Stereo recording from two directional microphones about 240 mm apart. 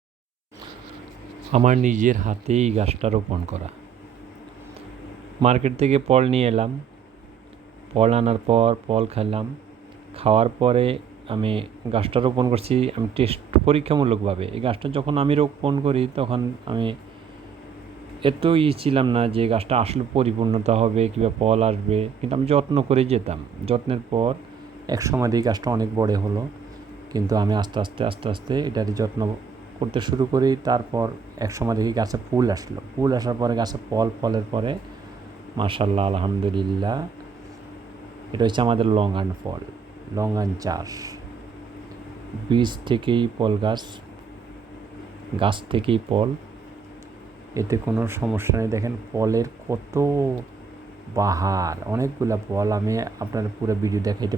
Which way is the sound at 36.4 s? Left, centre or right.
Centre.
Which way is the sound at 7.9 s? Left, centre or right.
Right.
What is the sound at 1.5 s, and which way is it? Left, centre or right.
Speech, right.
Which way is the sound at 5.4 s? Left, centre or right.
Right.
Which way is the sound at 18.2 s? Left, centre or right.
Right.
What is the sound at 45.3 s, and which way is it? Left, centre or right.
Speech, right.